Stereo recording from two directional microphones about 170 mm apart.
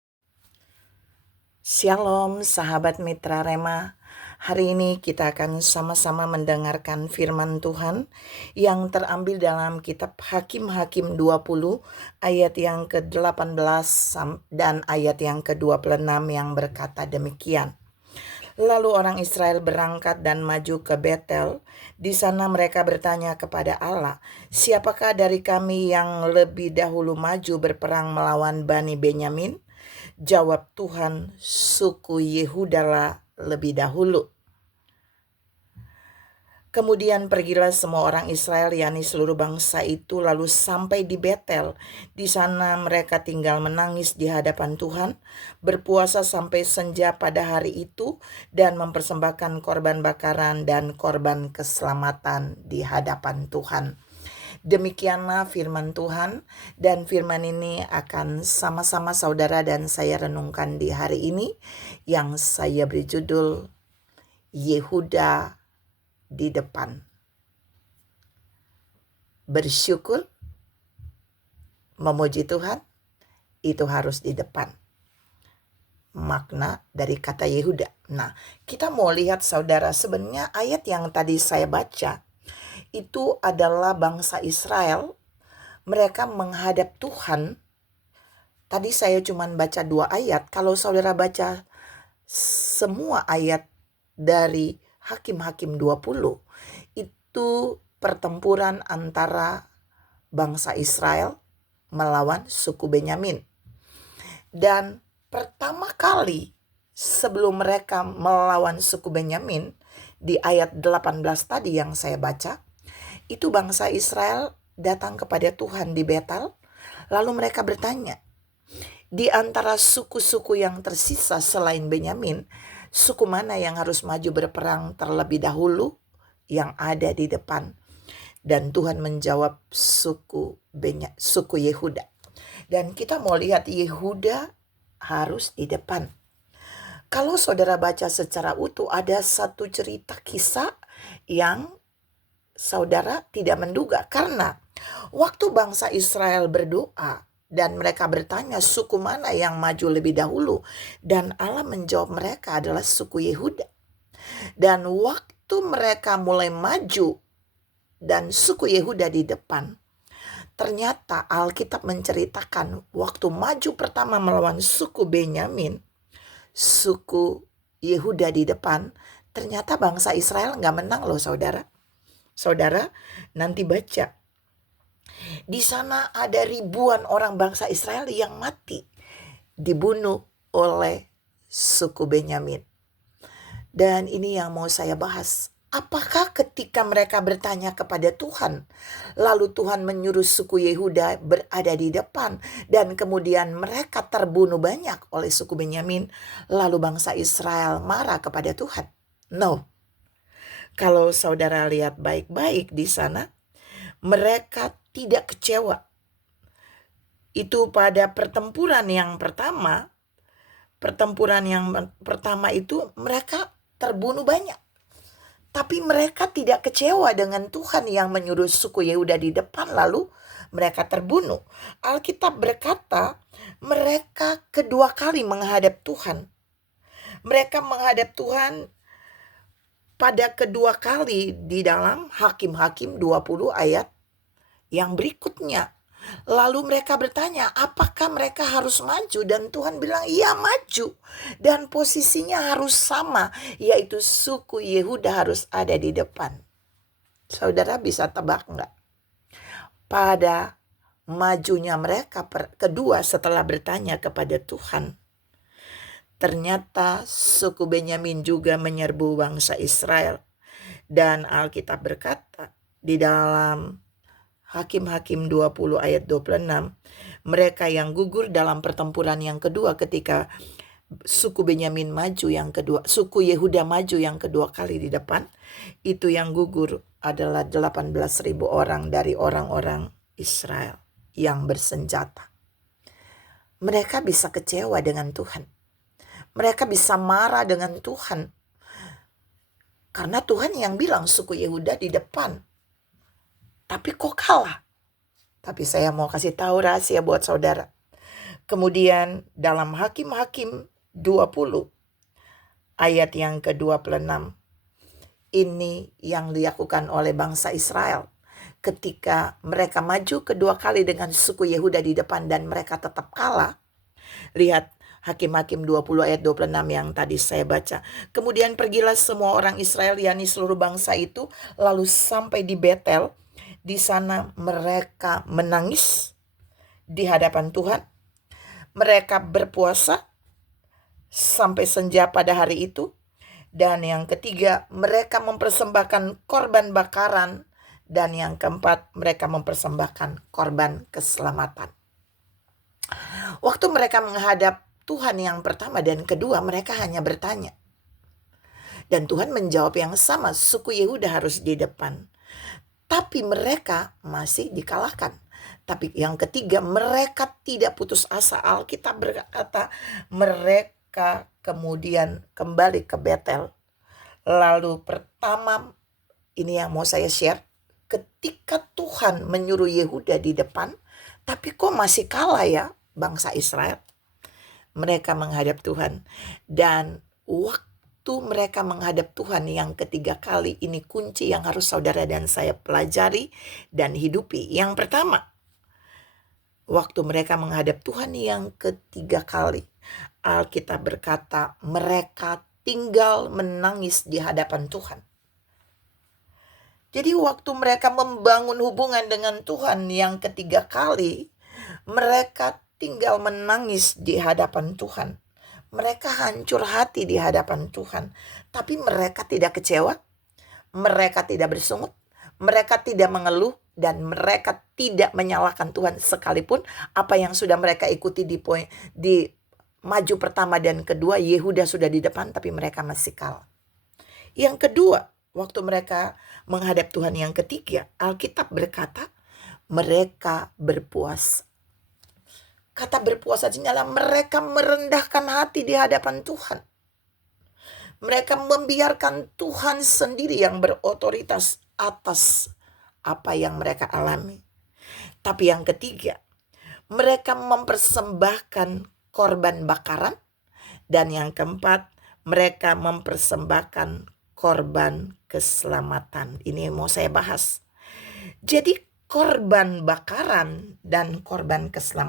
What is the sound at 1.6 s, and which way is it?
A woman's voice, 10° right (ahead or behind).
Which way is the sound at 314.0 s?
40° right (ahead or behind).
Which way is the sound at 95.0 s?
15° right (ahead or behind).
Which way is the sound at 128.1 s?
35° right (ahead or behind).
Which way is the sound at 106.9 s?
15° right (ahead or behind).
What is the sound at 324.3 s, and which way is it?
Speech, 25° right (ahead or behind).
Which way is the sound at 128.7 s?
20° right (ahead or behind).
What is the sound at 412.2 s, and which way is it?
Speech, 20° right (ahead or behind).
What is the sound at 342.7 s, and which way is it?
Speech, 10° right (ahead or behind).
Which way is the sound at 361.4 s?
25° right (ahead or behind).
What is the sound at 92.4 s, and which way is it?
Speech, 15° right (ahead or behind).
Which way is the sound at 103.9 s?
10° right (ahead or behind).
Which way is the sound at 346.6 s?
25° right (ahead or behind).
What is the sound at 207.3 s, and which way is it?
Speech, 40° right (ahead or behind).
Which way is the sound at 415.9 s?
10° right (ahead or behind).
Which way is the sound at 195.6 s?
40° right (ahead or behind).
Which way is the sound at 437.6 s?
30° right (ahead or behind).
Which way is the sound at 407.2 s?
25° right (ahead or behind).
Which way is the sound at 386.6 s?
40° right (ahead or behind).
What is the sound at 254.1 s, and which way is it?
Speech, 40° right (ahead or behind).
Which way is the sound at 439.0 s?
15° right (ahead or behind).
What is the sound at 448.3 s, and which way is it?
Speech, 45° right (ahead or behind).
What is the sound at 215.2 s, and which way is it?
Speech, 20° right (ahead or behind).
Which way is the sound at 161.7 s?
15° right (ahead or behind).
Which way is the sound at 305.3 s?
20° right (ahead or behind).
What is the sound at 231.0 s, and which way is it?
A woman's voice, 50° right (ahead or behind).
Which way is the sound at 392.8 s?
25° right (ahead or behind).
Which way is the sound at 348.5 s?
30° right (ahead or behind).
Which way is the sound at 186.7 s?
30° right (ahead or behind).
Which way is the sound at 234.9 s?
35° right (ahead or behind).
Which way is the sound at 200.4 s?
40° right (ahead or behind).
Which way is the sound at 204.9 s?
25° right (ahead or behind).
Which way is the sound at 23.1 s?
30° right (ahead or behind).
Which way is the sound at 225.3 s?
25° right (ahead or behind).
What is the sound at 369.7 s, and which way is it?
Speech, 15° right (ahead or behind).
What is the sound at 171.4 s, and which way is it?
A woman's voice, 40° right (ahead or behind).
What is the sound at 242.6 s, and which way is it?
A woman's voice, centre (ahead or behind).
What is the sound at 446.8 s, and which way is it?
A woman's voice, 30° right (ahead or behind).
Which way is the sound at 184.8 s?
20° right (ahead or behind).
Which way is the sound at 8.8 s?
20° right (ahead or behind).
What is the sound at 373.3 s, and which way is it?
Speech, 40° right (ahead or behind).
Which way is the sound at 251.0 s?
15° right (ahead or behind).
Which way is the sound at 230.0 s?
50° right (ahead or behind).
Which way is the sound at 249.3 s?
10° right (ahead or behind).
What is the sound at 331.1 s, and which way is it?
Speech, 30° right (ahead or behind).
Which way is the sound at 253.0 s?
35° right (ahead or behind).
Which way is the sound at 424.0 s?
35° right (ahead or behind).